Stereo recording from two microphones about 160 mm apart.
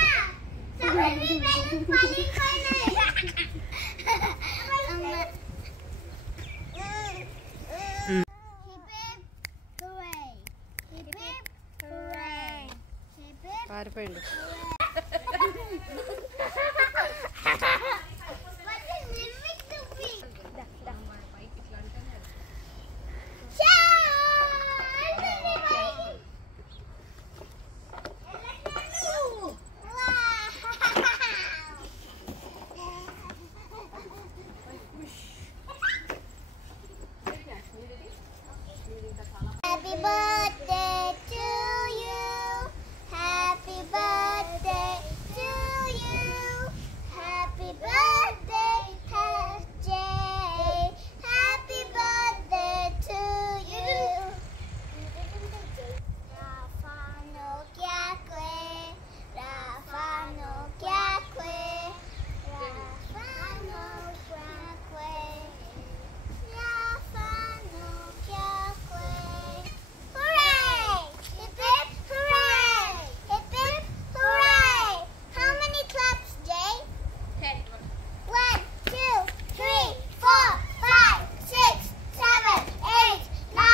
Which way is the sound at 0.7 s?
20° left (ahead or behind).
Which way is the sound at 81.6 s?
10° right (ahead or behind).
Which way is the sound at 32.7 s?
45° left (ahead or behind).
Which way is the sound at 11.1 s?
85° left.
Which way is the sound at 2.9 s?
60° left (ahead or behind).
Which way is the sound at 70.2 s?
Centre (ahead or behind).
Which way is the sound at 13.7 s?
15° right (ahead or behind).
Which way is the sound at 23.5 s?
65° right (ahead or behind).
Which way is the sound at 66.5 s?
Centre (ahead or behind).